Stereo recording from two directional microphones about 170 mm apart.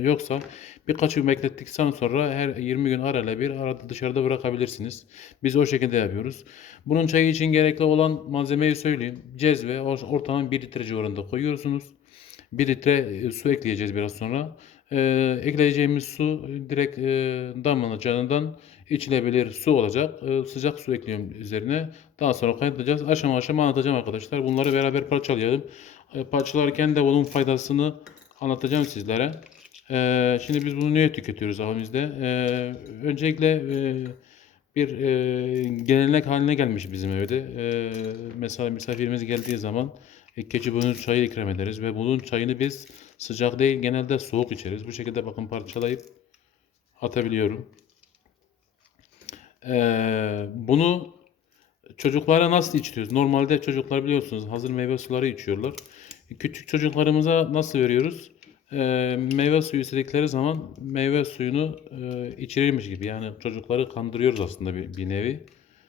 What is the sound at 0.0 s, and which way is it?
A man's voice, 40° left (ahead or behind).